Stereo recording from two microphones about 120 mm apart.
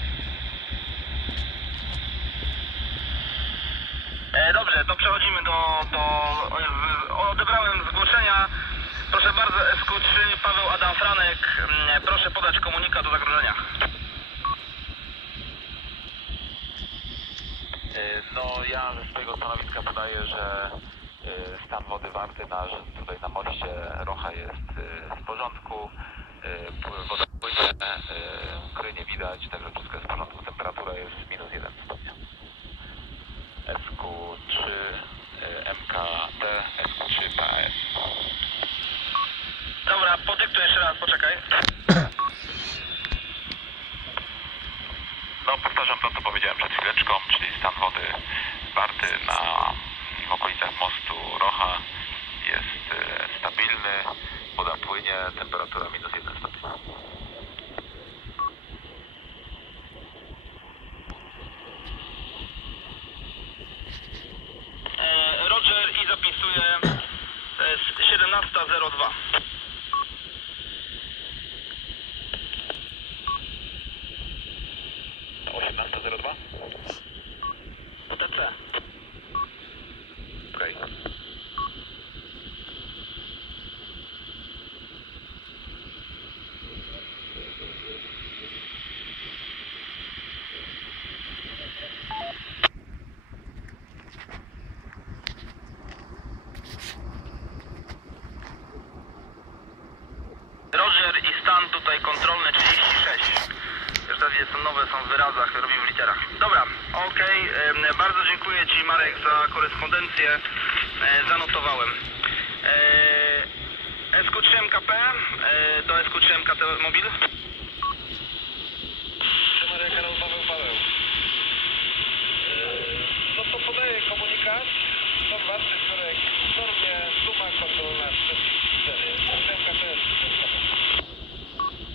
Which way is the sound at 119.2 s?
45° left (ahead or behind).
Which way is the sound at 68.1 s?
90° left.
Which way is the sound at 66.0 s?
90° left.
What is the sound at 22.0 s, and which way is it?
Speech, 25° right (ahead or behind).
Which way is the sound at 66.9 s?
85° left.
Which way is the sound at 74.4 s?
90° left.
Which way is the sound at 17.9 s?
40° right (ahead or behind).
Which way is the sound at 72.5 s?
90° left.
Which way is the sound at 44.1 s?
30° right (ahead or behind).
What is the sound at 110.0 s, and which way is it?
Vehicle, 5° left (ahead or behind).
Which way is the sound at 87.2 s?
25° left (ahead or behind).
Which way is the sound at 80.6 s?
45° left (ahead or behind).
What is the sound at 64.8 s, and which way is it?
Boat, 90° left.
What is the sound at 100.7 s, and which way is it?
Radio, 20° right (ahead or behind).